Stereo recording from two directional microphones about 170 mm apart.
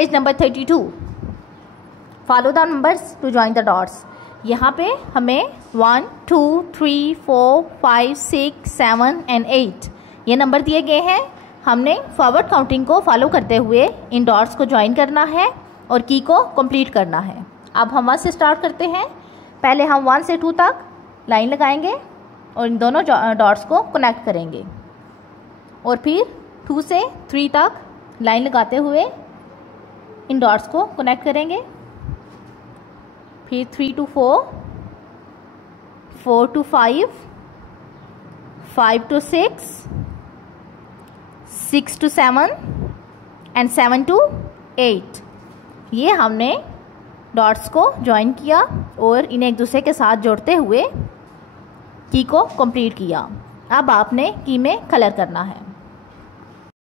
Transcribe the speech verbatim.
Page number thirty two, follow the numbers to join the dots. यहाँ पे हमें one two three four five six seven and eight ये number दिए गए हैं। हमने फॉरवर्ड काउंटिंग को फॉलो करते हुए इन डॉट्स को ज्वाइन करना है और की को कंप्लीट करना है। अब हम वन से स्टार्ट करते हैं। पहले हम वन से टू तक लाइन लगाएंगे और इन दोनों डॉट्स को कनेक्ट करेंगे और फिर टू से थ्री तक लाइन लगाते हुए इन डॉट्स को कनेक्ट करेंगे। फिर three to four, four to five, five to six, six to seven and seven to eight. ये हमने डॉट्स को ज्वाइन किया और इन्हें एक दूसरे के साथ जोड़ते हुए की को कंप्लीट किया। अब आपने की में कलर करना है।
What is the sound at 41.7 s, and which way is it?
A woman's voice, 50° left (ahead or behind).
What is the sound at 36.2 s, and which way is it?
A woman's voice, 40° left (ahead or behind).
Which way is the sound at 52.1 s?
40° left (ahead or behind).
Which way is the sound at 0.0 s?
35° left (ahead or behind).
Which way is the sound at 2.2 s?
25° left (ahead or behind).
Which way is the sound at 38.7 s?
45° left (ahead or behind).